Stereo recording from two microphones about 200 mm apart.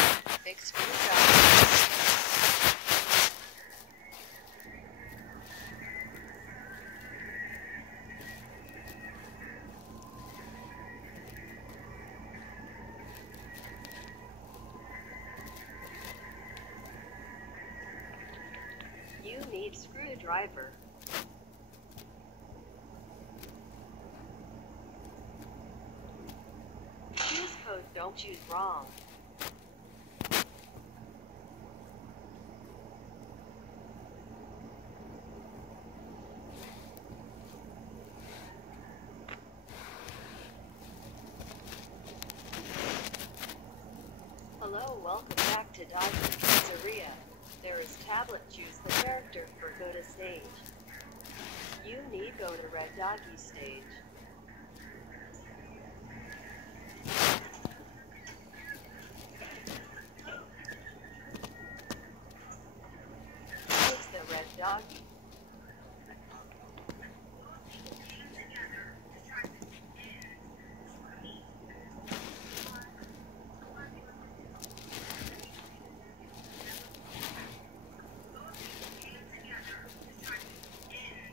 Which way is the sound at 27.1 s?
25° left (ahead or behind).